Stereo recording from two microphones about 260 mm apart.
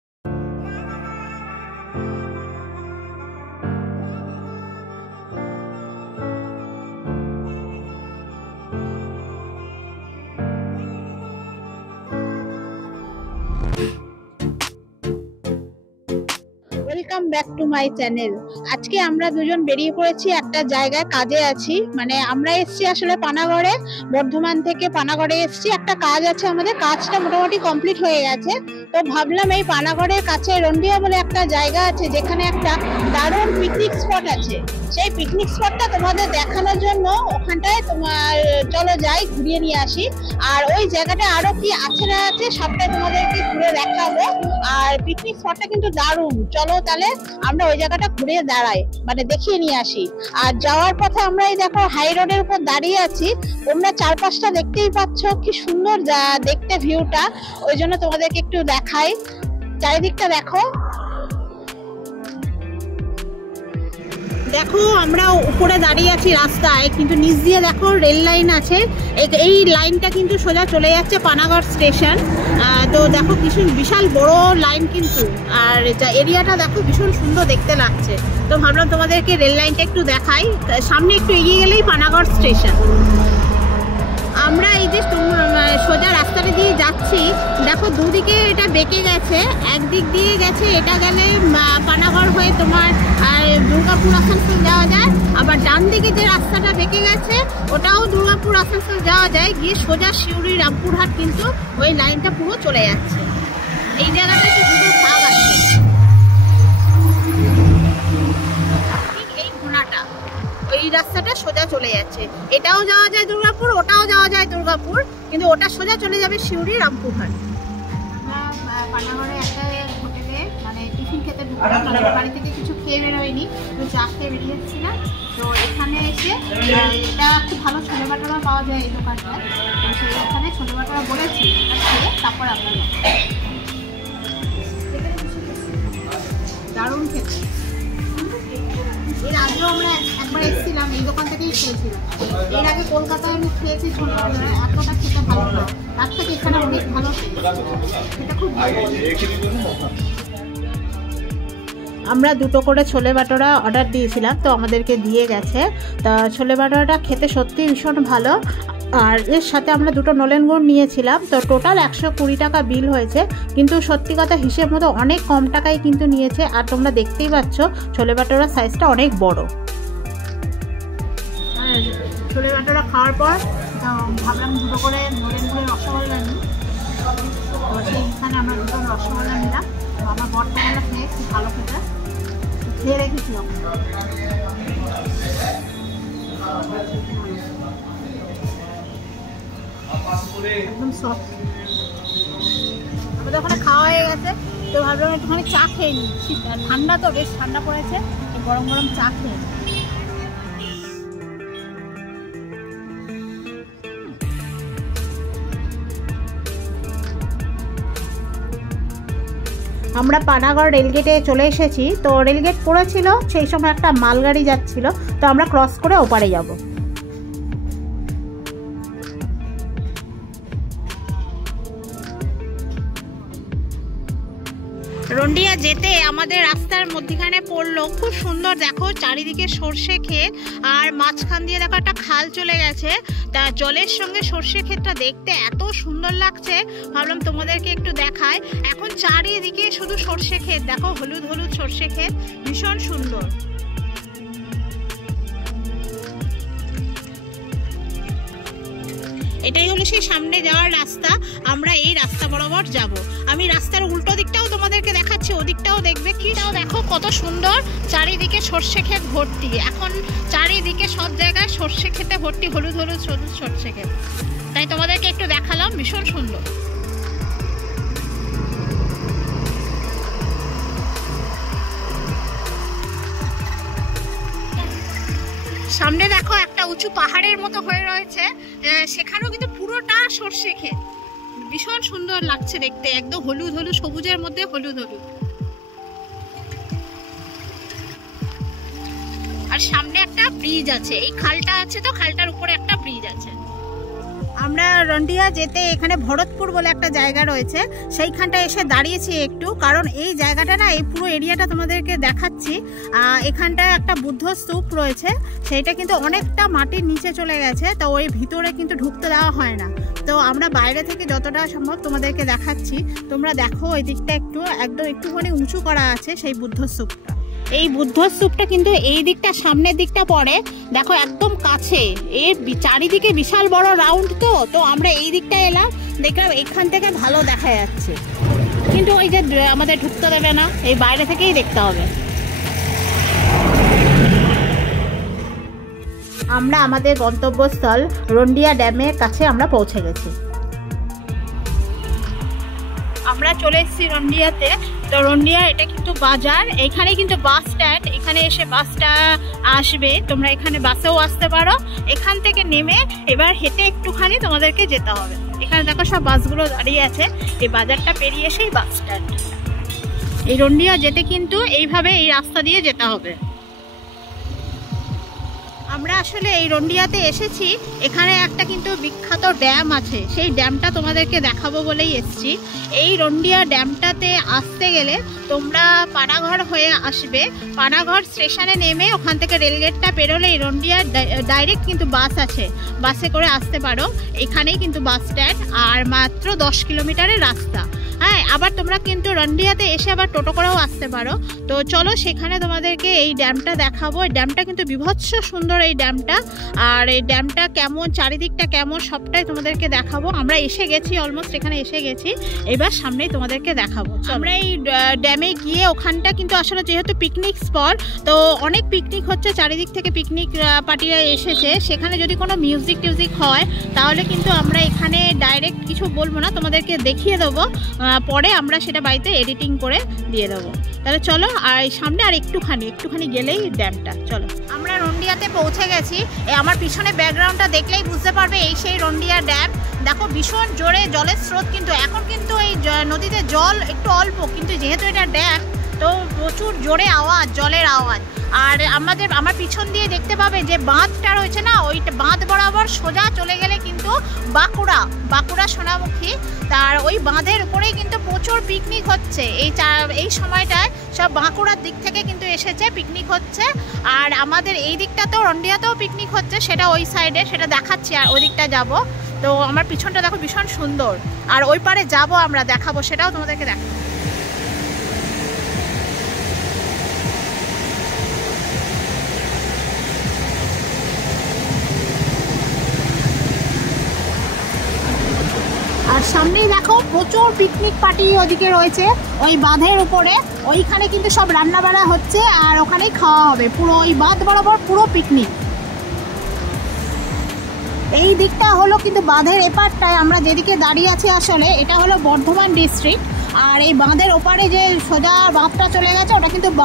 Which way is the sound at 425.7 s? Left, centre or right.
Centre.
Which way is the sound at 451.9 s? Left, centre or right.
Centre.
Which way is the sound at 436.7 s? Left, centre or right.
Centre.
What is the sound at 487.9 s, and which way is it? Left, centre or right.
Speech, centre.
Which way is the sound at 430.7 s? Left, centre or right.
Centre.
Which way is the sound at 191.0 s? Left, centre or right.
Centre.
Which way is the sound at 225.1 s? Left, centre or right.
Centre.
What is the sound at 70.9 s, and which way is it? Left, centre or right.
A child's voice, left.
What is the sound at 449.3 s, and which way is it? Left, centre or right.
Music, centre.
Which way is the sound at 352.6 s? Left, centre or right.
Centre.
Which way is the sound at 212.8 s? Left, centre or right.
Centre.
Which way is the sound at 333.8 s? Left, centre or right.
Right.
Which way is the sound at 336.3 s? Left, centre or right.
Centre.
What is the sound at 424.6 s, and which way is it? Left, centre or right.
Music, centre.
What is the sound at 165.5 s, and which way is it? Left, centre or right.
Speech, centre.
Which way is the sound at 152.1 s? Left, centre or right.
Centre.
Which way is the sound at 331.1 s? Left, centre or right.
Left.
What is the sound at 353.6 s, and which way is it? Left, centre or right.
Speech, left.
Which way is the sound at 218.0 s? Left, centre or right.
Centre.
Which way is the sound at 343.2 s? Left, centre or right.
Centre.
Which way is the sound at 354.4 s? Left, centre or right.
Centre.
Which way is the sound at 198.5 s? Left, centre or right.
Centre.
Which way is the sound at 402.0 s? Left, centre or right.
Centre.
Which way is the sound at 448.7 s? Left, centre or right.
Centre.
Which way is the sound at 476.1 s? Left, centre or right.
Centre.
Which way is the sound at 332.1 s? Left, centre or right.
Left.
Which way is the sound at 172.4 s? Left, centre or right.
Centre.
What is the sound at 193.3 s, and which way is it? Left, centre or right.
Speech, centre.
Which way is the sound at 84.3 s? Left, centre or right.
Centre.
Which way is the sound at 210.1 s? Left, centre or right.
Centre.